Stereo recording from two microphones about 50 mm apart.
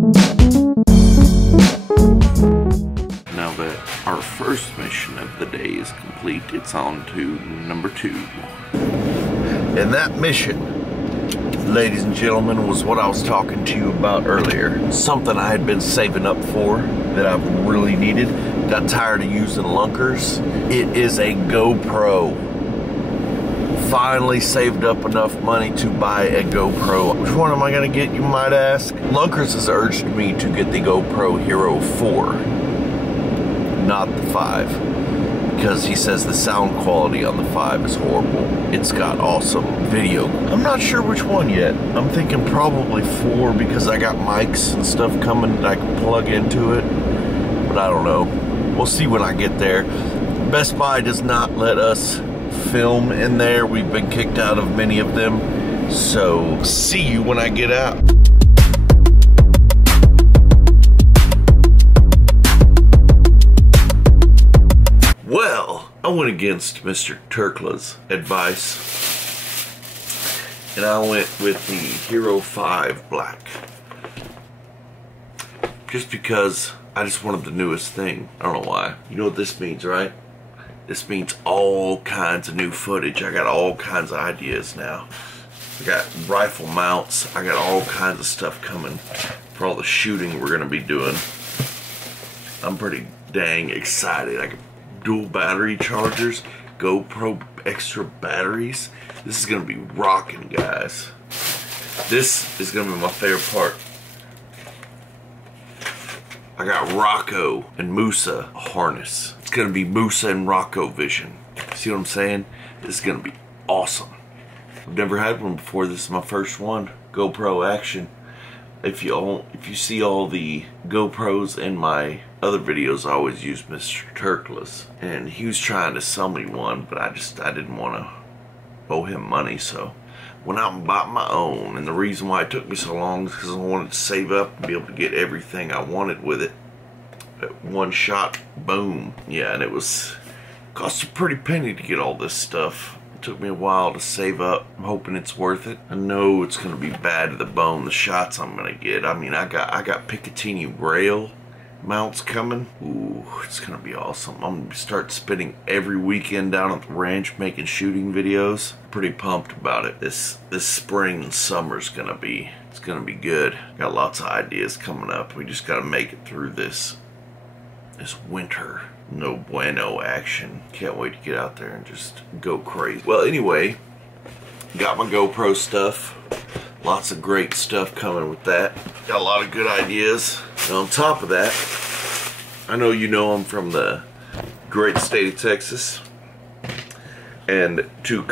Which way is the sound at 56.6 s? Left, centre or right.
Centre.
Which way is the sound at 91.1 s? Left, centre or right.
Right.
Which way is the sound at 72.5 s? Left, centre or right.
Centre.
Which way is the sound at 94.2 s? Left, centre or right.
Centre.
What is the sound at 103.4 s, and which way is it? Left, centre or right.
Speech, right.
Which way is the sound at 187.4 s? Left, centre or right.
Centre.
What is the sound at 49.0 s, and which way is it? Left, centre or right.
Speech, centre.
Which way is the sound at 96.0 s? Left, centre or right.
Centre.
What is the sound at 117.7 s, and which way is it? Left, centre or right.
Speech, centre.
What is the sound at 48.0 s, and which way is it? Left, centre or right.
Speech, centre.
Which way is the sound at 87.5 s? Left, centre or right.
Centre.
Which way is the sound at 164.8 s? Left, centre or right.
Centre.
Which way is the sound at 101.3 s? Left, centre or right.
Centre.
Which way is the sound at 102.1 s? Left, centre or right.
Centre.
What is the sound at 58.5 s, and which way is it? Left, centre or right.
Music, centre.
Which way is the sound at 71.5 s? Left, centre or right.
Centre.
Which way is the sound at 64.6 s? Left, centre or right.
Centre.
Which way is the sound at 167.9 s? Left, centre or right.
Centre.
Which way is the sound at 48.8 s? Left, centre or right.
Left.